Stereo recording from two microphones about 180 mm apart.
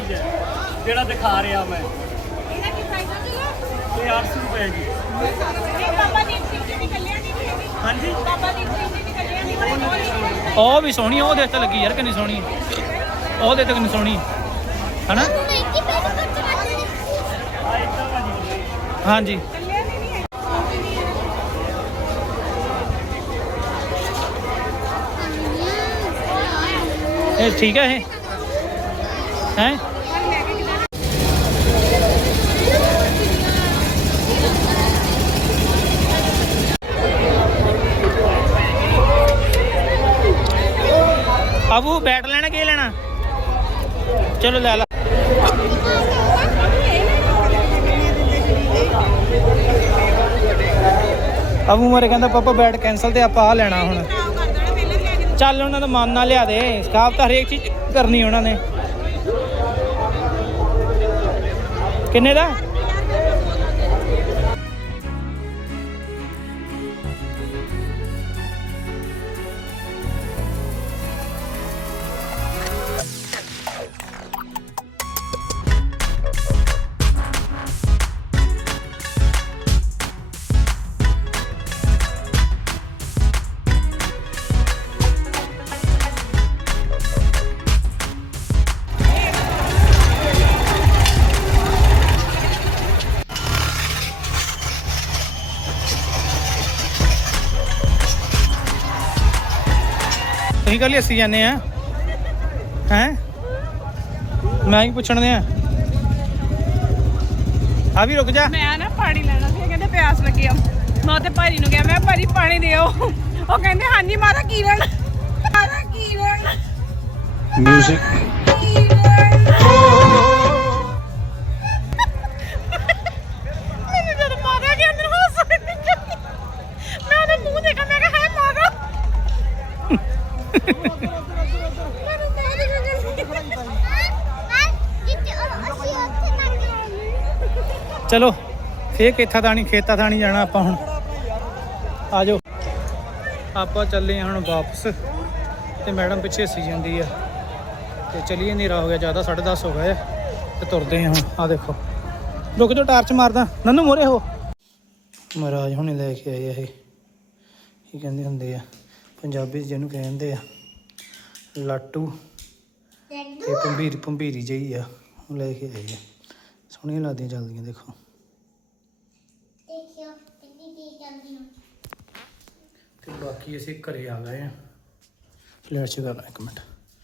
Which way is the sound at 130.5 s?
10° left (ahead or behind).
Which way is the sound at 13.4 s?
Centre (ahead or behind).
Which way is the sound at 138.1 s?
5° left (ahead or behind).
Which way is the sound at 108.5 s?
Centre (ahead or behind).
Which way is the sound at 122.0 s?
5° right (ahead or behind).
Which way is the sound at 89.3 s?
Centre (ahead or behind).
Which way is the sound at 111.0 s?
Centre (ahead or behind).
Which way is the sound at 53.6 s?
Centre (ahead or behind).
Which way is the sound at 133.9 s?
Centre (ahead or behind).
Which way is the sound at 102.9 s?
20° left (ahead or behind).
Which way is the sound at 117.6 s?
Centre (ahead or behind).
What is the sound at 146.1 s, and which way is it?
Speech, centre (ahead or behind).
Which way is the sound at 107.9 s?
15° left (ahead or behind).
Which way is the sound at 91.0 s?
Centre (ahead or behind).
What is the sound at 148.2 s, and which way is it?
Speech, 5° left (ahead or behind).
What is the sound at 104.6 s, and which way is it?
Speech, 10° left (ahead or behind).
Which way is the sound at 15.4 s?
30° left (ahead or behind).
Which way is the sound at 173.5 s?
10° left (ahead or behind).